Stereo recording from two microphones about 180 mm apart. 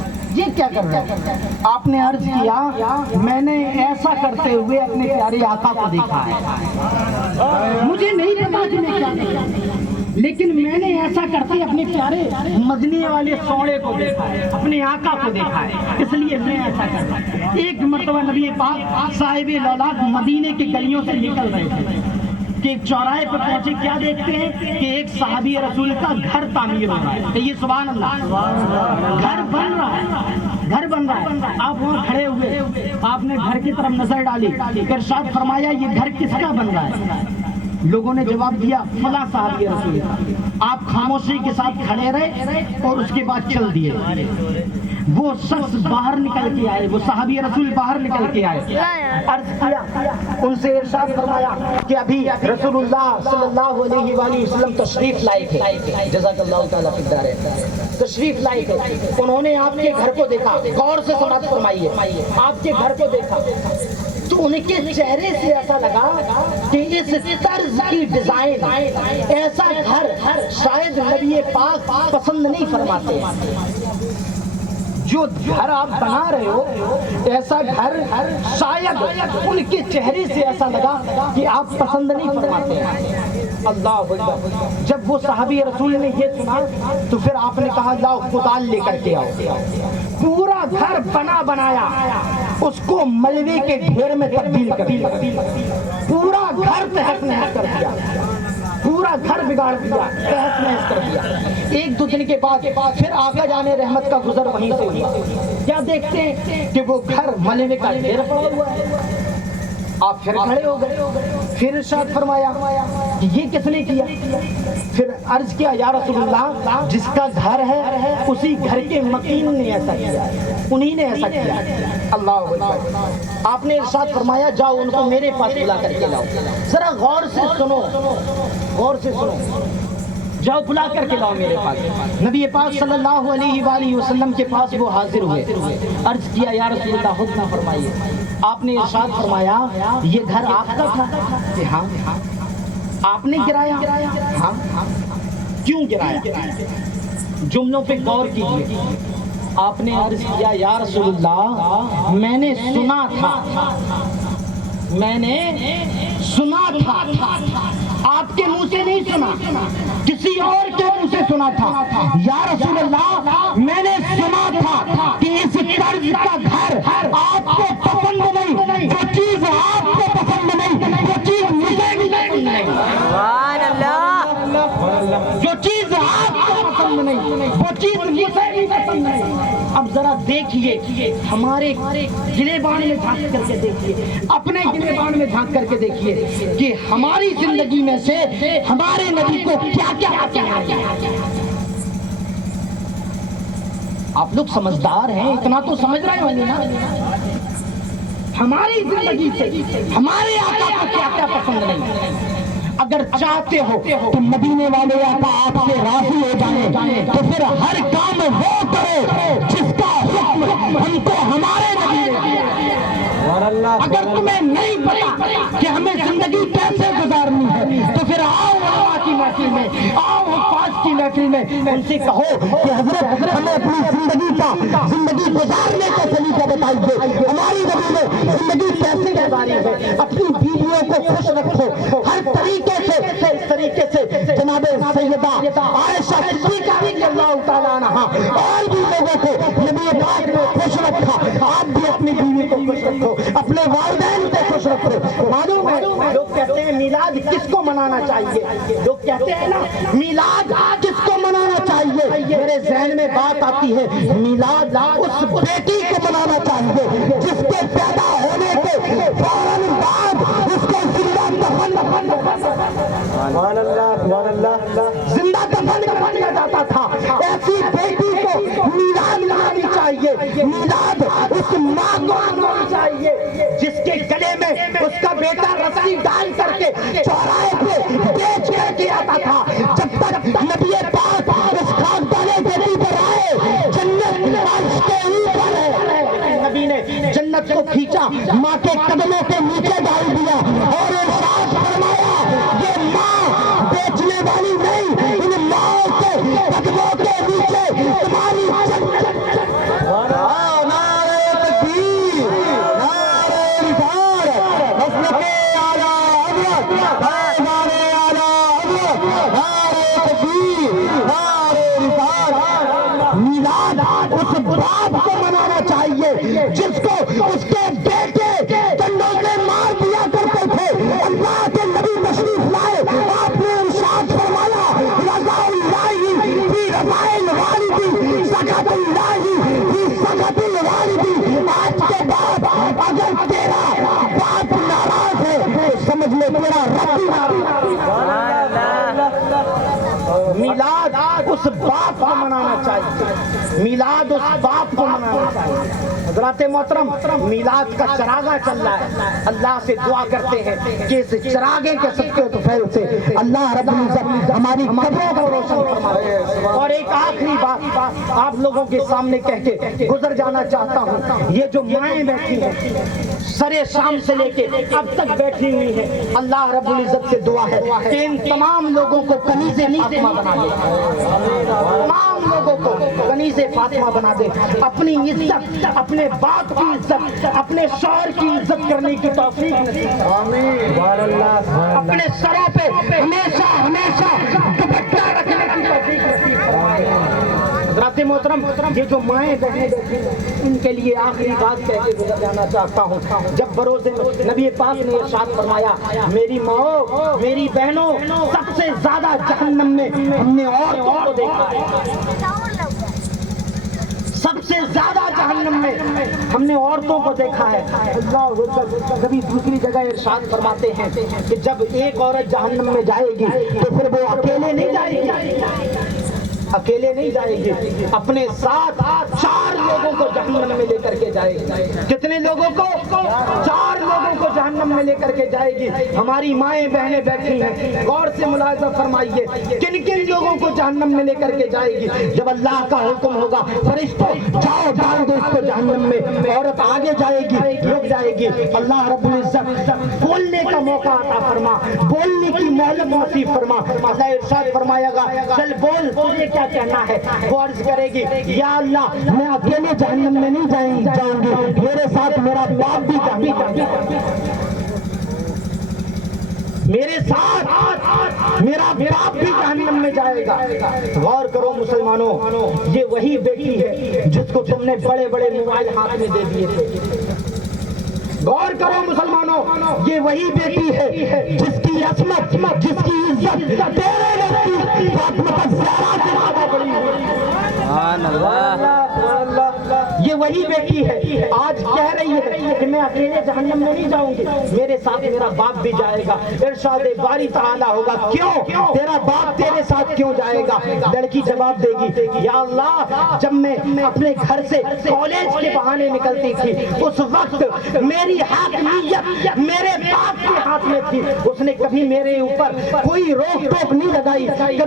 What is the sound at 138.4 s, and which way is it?
Speech, 25° right (ahead or behind).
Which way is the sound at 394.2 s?
35° right (ahead or behind).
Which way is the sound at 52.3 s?
20° right (ahead or behind).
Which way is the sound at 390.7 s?
30° right (ahead or behind).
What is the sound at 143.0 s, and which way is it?
Speech, 25° right (ahead or behind).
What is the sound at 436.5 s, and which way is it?
A man's voice, 40° right (ahead or behind).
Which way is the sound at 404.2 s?
35° right (ahead or behind).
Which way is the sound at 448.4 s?
40° right (ahead or behind).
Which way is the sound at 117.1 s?
20° right (ahead or behind).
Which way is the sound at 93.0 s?
15° right (ahead or behind).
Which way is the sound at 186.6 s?
25° right (ahead or behind).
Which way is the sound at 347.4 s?
20° right (ahead or behind).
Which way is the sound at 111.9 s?
20° right (ahead or behind).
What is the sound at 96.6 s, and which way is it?
Speech, 15° right (ahead or behind).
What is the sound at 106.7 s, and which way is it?
Speech, 20° right (ahead or behind).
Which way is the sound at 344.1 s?
20° right (ahead or behind).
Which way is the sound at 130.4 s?
20° right (ahead or behind).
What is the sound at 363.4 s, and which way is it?
A man's voice, 25° right (ahead or behind).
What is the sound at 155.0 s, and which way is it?
Speech, 30° right (ahead or behind).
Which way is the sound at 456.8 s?
40° right (ahead or behind).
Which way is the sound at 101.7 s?
25° right (ahead or behind).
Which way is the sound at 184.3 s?
25° right (ahead or behind).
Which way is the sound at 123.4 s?
25° right (ahead or behind).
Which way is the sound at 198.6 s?
30° right (ahead or behind).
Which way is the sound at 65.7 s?
30° right (ahead or behind).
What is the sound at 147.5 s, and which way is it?
Speech, 25° right (ahead or behind).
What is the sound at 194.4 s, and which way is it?
Speech, 20° right (ahead or behind).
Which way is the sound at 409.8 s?
35° right (ahead or behind).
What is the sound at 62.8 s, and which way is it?
A woman's voice, 30° right (ahead or behind).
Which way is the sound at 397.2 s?
35° right (ahead or behind).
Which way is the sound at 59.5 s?
30° right (ahead or behind).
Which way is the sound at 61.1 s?
30° right (ahead or behind).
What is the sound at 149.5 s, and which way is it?
Speech, 25° right (ahead or behind).